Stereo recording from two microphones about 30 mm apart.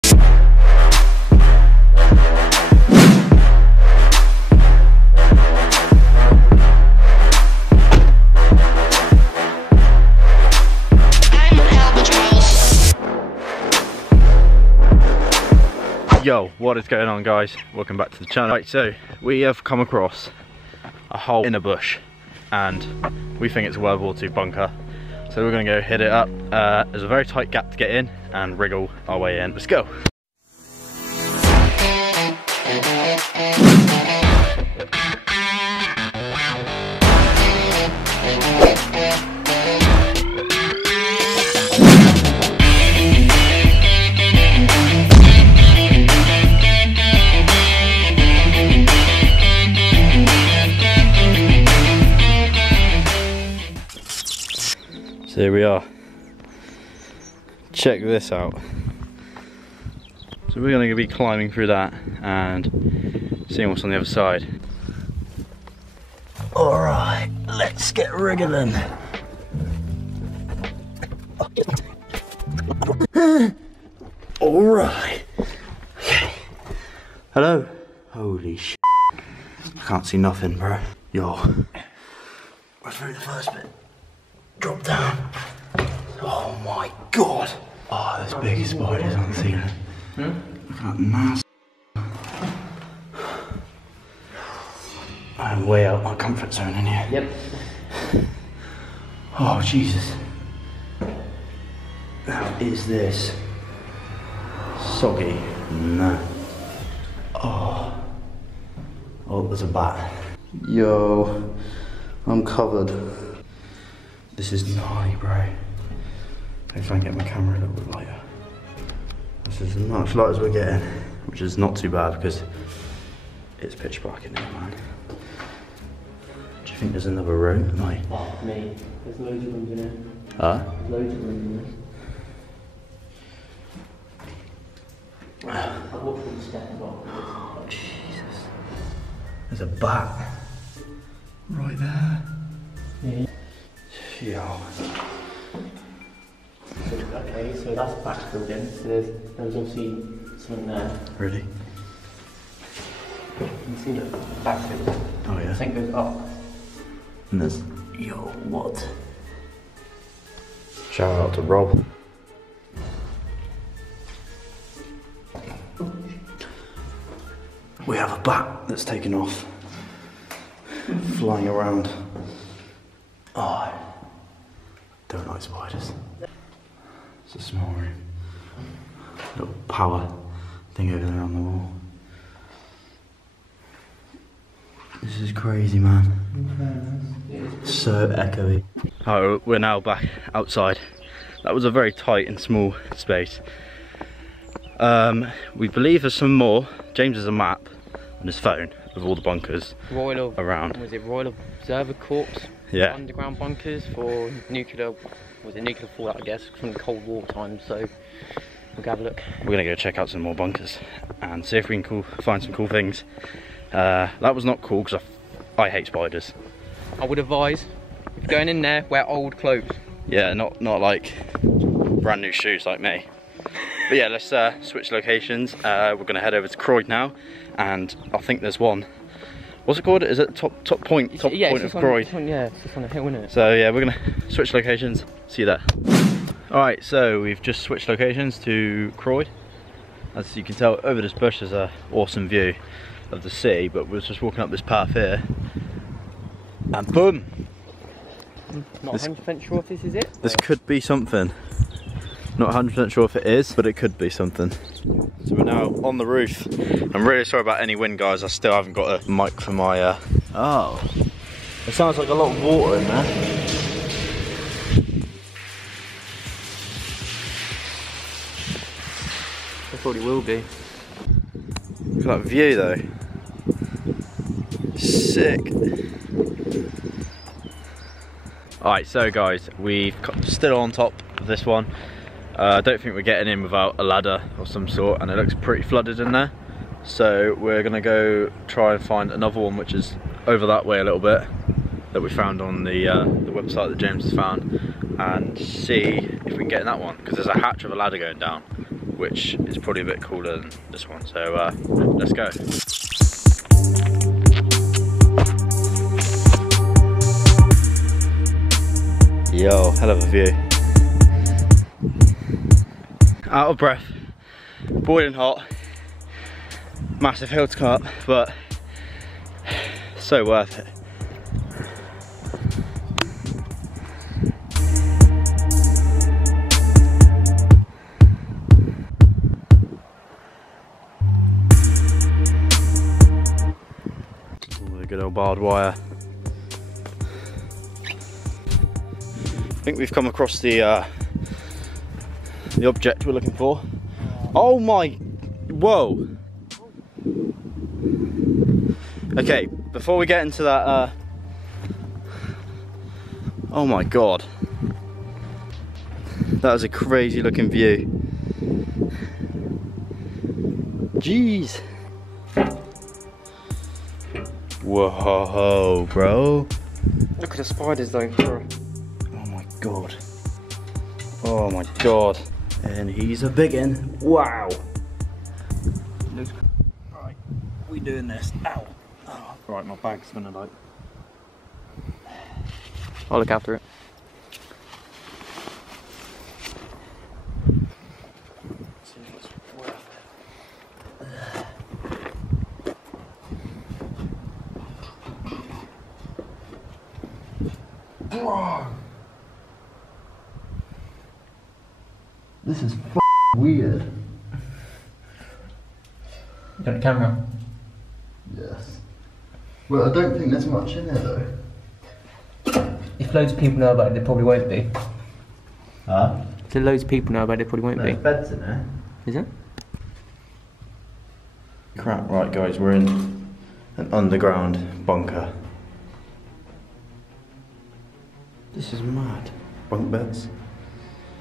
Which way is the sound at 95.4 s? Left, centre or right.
Left.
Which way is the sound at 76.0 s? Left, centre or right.
Centre.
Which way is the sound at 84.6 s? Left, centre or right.
Centre.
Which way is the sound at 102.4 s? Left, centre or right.
Centre.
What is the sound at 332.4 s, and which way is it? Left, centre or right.
Music, centre.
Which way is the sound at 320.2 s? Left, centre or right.
Left.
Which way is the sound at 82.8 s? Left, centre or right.
Centre.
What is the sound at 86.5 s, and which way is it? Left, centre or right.
Whispering, centre.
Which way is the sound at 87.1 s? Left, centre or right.
Centre.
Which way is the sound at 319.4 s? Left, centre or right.
Centre.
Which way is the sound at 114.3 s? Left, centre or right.
Centre.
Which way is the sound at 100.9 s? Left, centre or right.
Centre.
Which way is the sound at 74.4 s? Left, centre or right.
Centre.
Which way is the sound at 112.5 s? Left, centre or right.
Left.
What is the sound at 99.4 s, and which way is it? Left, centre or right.
A man's voice, left.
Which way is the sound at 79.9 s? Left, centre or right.
Centre.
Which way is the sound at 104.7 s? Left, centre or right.
Left.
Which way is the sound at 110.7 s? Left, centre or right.
Left.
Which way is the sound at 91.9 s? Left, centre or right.
Centre.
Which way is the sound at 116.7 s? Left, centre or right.
Centre.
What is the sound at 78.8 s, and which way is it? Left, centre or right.
Beep, centre.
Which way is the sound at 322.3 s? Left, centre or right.
Centre.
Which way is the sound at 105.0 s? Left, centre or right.
Centre.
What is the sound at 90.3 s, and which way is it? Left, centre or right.
A man's voice, centre.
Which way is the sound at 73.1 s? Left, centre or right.
Centre.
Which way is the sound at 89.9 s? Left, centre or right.
Left.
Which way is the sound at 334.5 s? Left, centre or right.
Centre.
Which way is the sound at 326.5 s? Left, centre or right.
Centre.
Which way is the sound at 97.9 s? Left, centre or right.
Centre.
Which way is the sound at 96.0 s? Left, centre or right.
Left.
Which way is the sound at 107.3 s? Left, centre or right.
Left.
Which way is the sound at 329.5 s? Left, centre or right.
Centre.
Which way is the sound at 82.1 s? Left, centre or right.
Left.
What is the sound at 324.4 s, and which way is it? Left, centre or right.
Music, centre.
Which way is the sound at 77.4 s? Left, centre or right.
Right.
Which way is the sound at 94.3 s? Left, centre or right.
Centre.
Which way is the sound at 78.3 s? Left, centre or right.
Right.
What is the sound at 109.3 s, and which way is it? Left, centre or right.
Speech, centre.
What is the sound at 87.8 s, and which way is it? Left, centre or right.
Speech, left.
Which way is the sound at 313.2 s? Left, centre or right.
Centre.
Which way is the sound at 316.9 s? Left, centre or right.
Left.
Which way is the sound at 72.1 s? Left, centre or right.
Centre.